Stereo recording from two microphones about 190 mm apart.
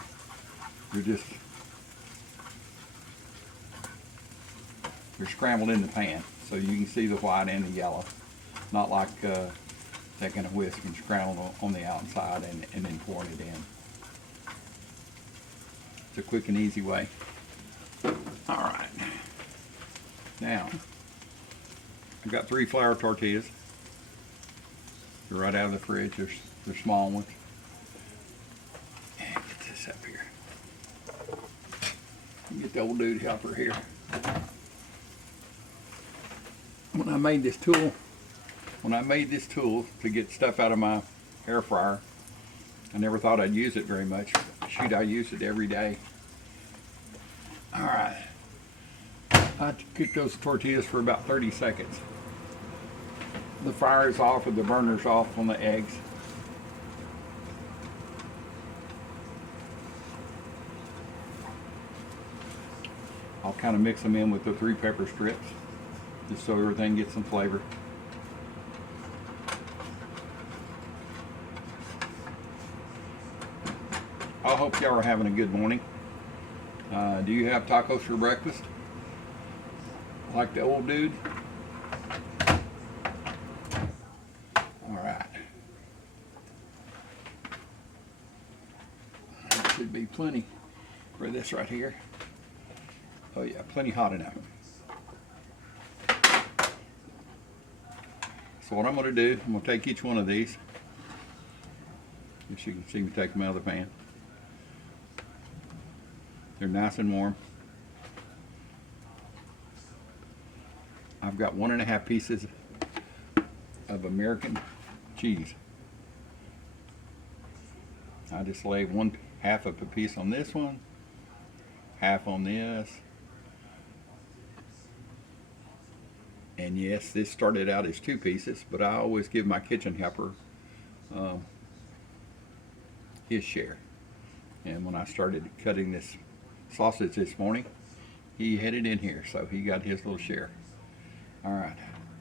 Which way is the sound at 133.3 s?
45° left (ahead or behind).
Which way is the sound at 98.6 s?
45° left (ahead or behind).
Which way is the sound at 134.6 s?
50° left (ahead or behind).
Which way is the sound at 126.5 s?
45° left (ahead or behind).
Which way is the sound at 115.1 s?
40° left (ahead or behind).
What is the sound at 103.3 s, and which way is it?
Speech, 45° left (ahead or behind).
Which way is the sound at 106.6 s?
45° left (ahead or behind).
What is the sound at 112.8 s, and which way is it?
Tick-tock, 25° left (ahead or behind).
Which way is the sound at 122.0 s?
45° left (ahead or behind).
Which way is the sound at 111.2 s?
50° left (ahead or behind).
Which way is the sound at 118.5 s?
45° left (ahead or behind).